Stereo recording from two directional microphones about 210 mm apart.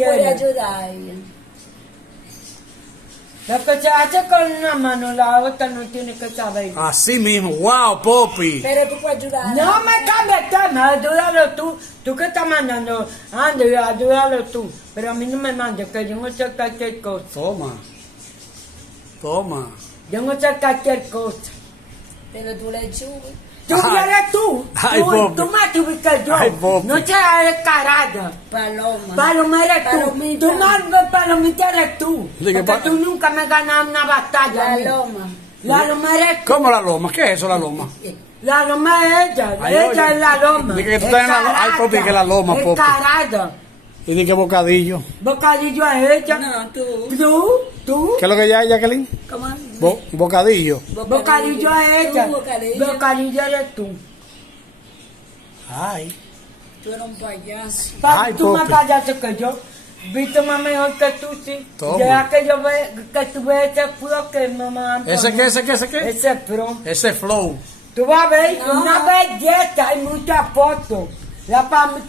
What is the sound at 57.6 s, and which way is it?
A woman's voice, 20° left (ahead or behind).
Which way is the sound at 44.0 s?
30° left (ahead or behind).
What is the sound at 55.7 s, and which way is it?
Speech, centre (ahead or behind).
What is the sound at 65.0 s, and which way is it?
A man's voice, 20° left (ahead or behind).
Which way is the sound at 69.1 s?
25° right (ahead or behind).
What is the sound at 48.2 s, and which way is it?
A woman's voice, 20° left (ahead or behind).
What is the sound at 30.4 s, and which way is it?
Speech, 25° right (ahead or behind).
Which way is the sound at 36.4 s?
10° left (ahead or behind).